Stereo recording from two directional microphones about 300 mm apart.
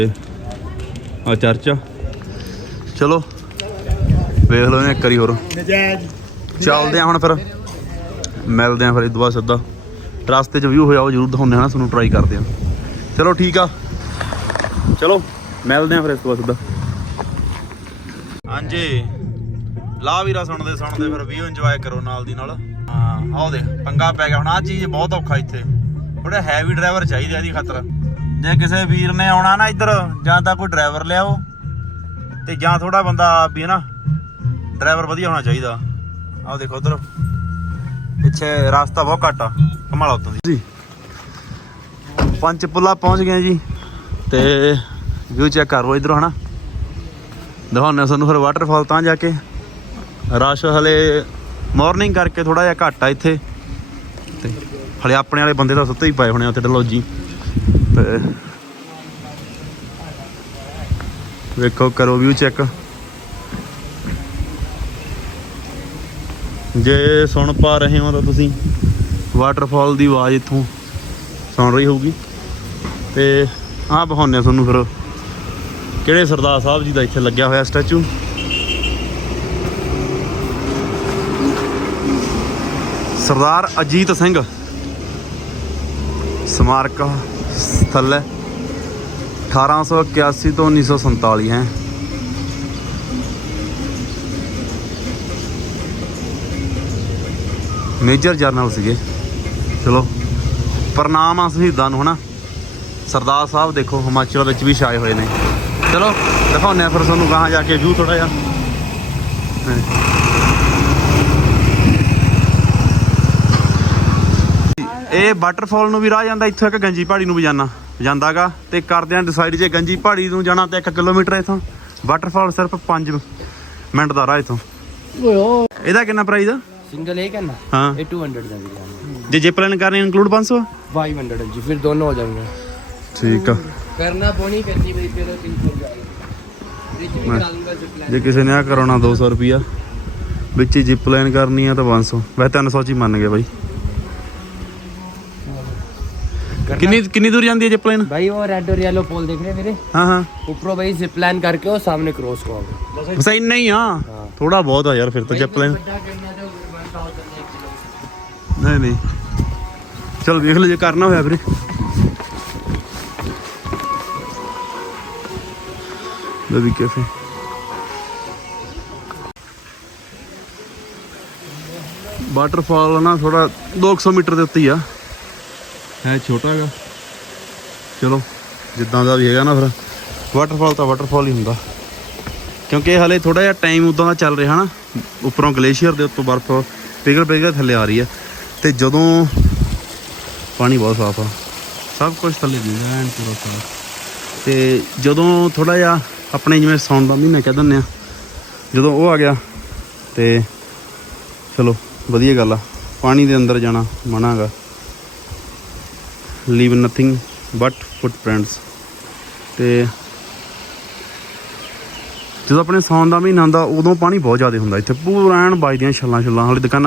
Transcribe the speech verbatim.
ਆ ਚਰਚ ਆ। ਚਲੋ ਵੇਖ ਲਓ ਇੱਕ ਵਾਰੀ ਹੋਰ, ਚੱਲਦੇ ਆ ਹੁਣ ਫਿਰ, ਮਿਲਦੇ ਆ ਫਿਰ ਇਸ ਤੋਂ ਬਾਅਦ ਸਿੱਧਾ ਰਸਤੇ 'ਚ ਵਿਊ ਹੋਇਆ ਉਹ ਜ਼ਰੂਰ ਦਿਖਾਉਂਦੇ ਹਾਂ ਤੁਹਾਨੂੰ, ਟਰਾਈ ਕਰਦੇ ਹਾਂ। ਚਲੋ ਠੀਕ ਆ, ਚਲੋ ਮਿਲਦੇ ਆ ਫਿਰ ਇਸ ਤੋਂ ਬਾਅਦ ਸਿੱਧਾ। ਹਾਂਜੀ ਲਾ ਵੀਰਾ, ਸੁਣਦੇ ਸੁਣਦੇ ਫਿਰ ਵੀਊ ਇੰਜੋਏ ਕਰੋ ਨਾਲ ਦੀ ਨਾਲ। ਹਾਂ ਆਓ ਦੇ ਪੰਗਾ ਪੈ ਗਿਆ ਹੁਣ, ਆਹ ਚੀਜ਼ ਬਹੁਤ ਔਖਾ ਇੱਥੇ, ਥੋੜਾ ਹੈਵੀ ਡਰਾਈਵਰ ਚਾਹੀਦਾ ਇਹਦੀ ਖਾਤਰ। ਜੇ ਕਿਸੇ ਵੀਰ ਨੇ ਆਉਣਾ ਨਾ ਇੱਧਰ, ਜਾਂ ਤਾਂ ਕੋਈ ਡਰਾਈਵਰ ਲਿਆਓ ਤੇ ਜਾਂ ਥੋੜਾ ਬੰਦਾ ਆਪ ਵੀ ਹੈ ਨਾ, ਡਰਾਈਵਰ ਵਧੀਆ ਹੋਣਾ ਚਾਹੀਦਾ। ਆਹ ਦੇਖੋ ਉਧਰ ਪਿੱਛੇ ਰਸਤਾ ਬਹੁਤ ਘੱਟ ਆ, ਘਮਾਲਾ ਉੱਤੋਂ ਦੀ ਜੀ। ਪੰਚਪੁੱਲਾ ਪਹੁੰਚ ਗਏ ਜੀ ਤੇ ਵਿਊ ਚੈੱਕ ਕਰ ਲਓ ਇੱਧਰੋਂ ਹੈ ਨਾ, ਦਿਖਾਉਂਦੇ ਸਾਨੂੰ ਫਿਰ ਵਾਟਰਫਾਲ ਤਾਂ ਜਾ ਕੇ। ਰਸ਼ ਹਲੇ ਮੋਰਨਿੰਗ ਕਰਕੇ ਥੋੜਾ ਜਿਹਾ ਘੱਟ ਆ ਇੱਥੇ, ਤੇ ਹਲੇ ਆਪਣੇ ਵਾਲੇ ਬੰਦੇ ਤਾਂ ਸੁੱਤੇ ਹੀ ਪਏ ਹੋਣੇ ਉੱਥੇ ਡਲਹੌਜੀ। ਤੇ ਵੇਖੋ ਕਰੋ ਵਿਊ ਚੈੱਕ। ਜੇ ਸੁਣ ਪਾ ਰਹੇ ਹੋ ਤਾਂ ਤੁਸੀਂ ਵਾਟਰਫਾਲ ਦੀ ਆਵਾਜ਼ ਇੱਥੋਂ ਸੁਣ ਰਹੀ ਹੋਊਗੀ। ਤੇ ਆਹ ਵਿਖਾਉਂਦੇ ਤੁਹਾਨੂੰ ਫਿਰ ਕਿਹੜੇ ਸਰਦਾਰ ਸਾਹਿਬ ਜੀ ਦਾ ਇੱਥੇ ਲੱਗਿਆ ਹੋਇਆ ਸਟੈਚੂ। ਸਰਦਾਰ ਅਜੀਤ ਸਿੰਘ ਸਮਾਰਕ ਸਥਲ ਹੈ, ਅਠਾਰਾਂ ਸੌ ਇਕਿਆਸੀ ਤੋਂ ਉੱਨੀ ਸੌ ਸੰਤਾਲੀ ਹੈ। ਮੇਜਰ ਜਰਨਲ ਸੀਗੇ। ਚਲੋ ਪ੍ਰਣਾਮ ਆ ਸ਼ਹੀਦਾਂ ਨੂੰ ਹੈ ਨਾ। ਸਰਦਾਰ ਸਾਹਿਬ ਦੇਖੋ ਹਿਮਾਚਲ ਵਿੱਚ ਵੀ ਛਾਏ ਹੋਏ ਨੇ। ਚਲੋ ਦਿਖਾਉਂਦੇ ਆ ਫਿਰ ਤੁਹਾਨੂੰ ਗਾਹਾਂ ਜਾ ਕੇ ਵਿਊ ਥੋੜ੍ਹਾ ਜਿਹਾ। ਇਹ ਵਾਟਰਫਾਲ ਨੂੰ ਵੀ ਰਾਹ ਜਾਂਦਾ ਇੱਥੋਂ, ਇੱਕ ਗੰਜੀ ਪਹਾੜੀ ਨੂੰ ਵੀ ਜਾਣਾ ਜਾਂਦਾ ਗਾ। ਤੇ ਕਰਦੇ ਹਾਂ ਡਿਸਾਈਡ, ਜੇ ਗੰਜੀ ਪਹਾੜੀ ਨੂੰ ਜਾਣਾ ਤਾਂ ਇੱਕ ਕਿਲੋਮੀਟਰ ਇੱਥੋਂ, ਵਾਟਰਫਾਲ ਸਿਰਫ ਪੰਜ ਮਿੰਟ ਦਾ ਰਾਹ ਇੱਥੋਂ। ਇਹਦਾ ਕਿੰਨਾ ਪ੍ਰਾਈਸ ਆ? ਸਿੰਗਲ ਇਹ ਕਰਨਾ ਹਾਂ ਇਹ टू हंड्रेड ਦਾ ਵੀ। ਜੇ ਜਿਪ ਲਾਈਨ ਕਰਨੀ ਇਨਕਲੂਡ पाँच सौ फाइव हंड्रेड जी, फिर दोनों हो जाएंगे। ठीक है करना पोनी करनी भाई, फिर तीन सौ जाएगा। जे किसी ने आ कराना दो सौ रुपया ਵਿੱਚ ਹੀ ਜਿਪ ਲਾਈਨ ਕਰਨੀ ਆ ਤਾਂ पाँच सौ, ਵੈਸੇ तीन सौ ਚ ਹੀ ਮੰਨ ਗਏ ਬਾਈ। ਕਿੰਨੀ ਕਿੰਨੀ ਦੂਰ ਜਾਂਦੀ ਹੈ ਜਿਪ ਲਾਈਨ ਭਾਈ? ਉਹ ਰੈੱਡ ਔਰ ਯੈਲੋ ਪੋਲ ਦੇਖ ਰਹੇ ਮੇਰੇ? ਹਾਂ ਹਾਂ ਉੱਪਰੋਂ ਭਾਈ ਜਿਪ ਲਾਈਨ ਕਰਕੇ ਉਹ ਸਾਹਮਣੇ ਕ੍ਰੋਸ ਕਰੋਗੇ। ਬਸ ਇੰਨਾ ਹੀ ਆ, ਥੋੜਾ ਬਹੁਤ ਆ ਯਾਰ ਫਿਰ ਤਾਂ ਜਿਪ ਲਾਈਨ। ਨਹੀਂ ਨਹੀਂ ਚਲ ਦੇਖ ਲਓ ਜੇ ਕਰਨਾ ਹੋਇਆ ਵੀਰੇ। ਬੇਬੀ ਕੈਫੇ ਵਾਟਰਫਾਲ ਨਾ ਥੋੜਾ दो सौ ਮੀਟਰ ਦੇ ਉੱਤੇ ਹੀ ਆ, ਹੈ ਛੋਟਾ ਹੈਗਾ। ਚਲੋ ਜਿੱਦਾਂ ਦਾ ਵੀ ਹੈਗਾ ਨਾ, ਫਿਰ ਵਾਟਰਫਾਲ ਤਾਂ ਵਾਟਰਫਾਲ ਹੀ ਹੁੰਦਾ, ਕਿਉਂਕਿ ਹਲੇ ਥੋੜਾ ਜਿਹਾ ਟਾਈਮ ਉੱਦਾਂ ਦਾ ਚੱਲ ਰਿਹਾ ਨਾ। ਉੱਪਰੋਂ ਗਲੇਸ਼ੀਅਰ ਦੇ ਉੱਤੋਂ ਬਰਫ਼ ਪਿਘਲ ਪਿਘਲ ਥੱਲੇ ਆ ਰਹੀ ਹੈ, ਤੇ ਜਦੋਂ ਪਾਣੀ ਬਹੁਤ ਸਾਫ਼ ਆ, ਸਭ ਕੁਛ ਥੱਲੇ ਦਿਖਦਾ ਐਨ ਪੂਰਾ ਸਾਫ਼। ਤੇ ਜਦੋਂ ਥੋੜਾ ਜਿਹਾ ਆਪਣੇ ਜਿਵੇਂ ਸਾਉਣ ਦਾ ਮਹੀਨਾ ਕਹਿ ਦਿੰਦੇ ਆ, ਜਦੋਂ ਉਹ ਆ ਗਿਆ ਤੇ ਚਲੋ ਵਧੀਆ ਗੱਲ ਆ। ਪਾਣੀ ਦੇ ਅੰਦਰ ਜਾਣਾ ਮਨਾ ਗਾ, ਲੀਵ ਨਥਿੰਗ ਬਟ ਫੁੱਟਪ੍ਰਿੰਟਸ। ਤੇ ਜਦੋਂ ਆਪਣੇ ਸਾਉਣ ਦਾ ਮਹੀਨਾ ਹੁੰਦਾ ਉਦੋਂ ਪਾਣੀ ਬਹੁਤ ਜ਼ਿਆਦਾ ਹੁੰਦਾ ਇੱਥੇ, ਪੂਰਾ ਐਨ ਵੱਜਦੀਆਂ ਛੱਲਾਂ ਛੱਲਾਂ। ਹਾਲੇ ਦੁਕਾਨਾਂ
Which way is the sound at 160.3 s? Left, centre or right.
Centre.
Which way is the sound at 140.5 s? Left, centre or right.
Centre.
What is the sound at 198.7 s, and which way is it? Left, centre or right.
Speech, centre.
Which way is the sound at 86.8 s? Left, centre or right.
Centre.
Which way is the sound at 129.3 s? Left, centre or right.
Centre.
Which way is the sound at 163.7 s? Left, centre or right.
Centre.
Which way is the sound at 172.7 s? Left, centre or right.
Centre.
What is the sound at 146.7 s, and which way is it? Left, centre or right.
A man's voice, centre.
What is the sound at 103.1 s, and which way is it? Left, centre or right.
Speech, centre.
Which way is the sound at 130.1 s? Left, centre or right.
Centre.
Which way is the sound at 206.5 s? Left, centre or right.
Centre.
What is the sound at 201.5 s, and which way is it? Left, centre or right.
Bee, centre.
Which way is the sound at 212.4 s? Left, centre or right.
Centre.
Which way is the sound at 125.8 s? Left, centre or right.
Centre.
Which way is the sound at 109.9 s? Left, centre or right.
Centre.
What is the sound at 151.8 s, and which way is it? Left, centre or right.
Speech, centre.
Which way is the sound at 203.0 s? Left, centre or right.
Centre.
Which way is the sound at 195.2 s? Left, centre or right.
Centre.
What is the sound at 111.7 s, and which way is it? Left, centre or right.
Vehicle, left.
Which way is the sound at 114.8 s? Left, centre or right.
Centre.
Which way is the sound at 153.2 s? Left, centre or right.
Centre.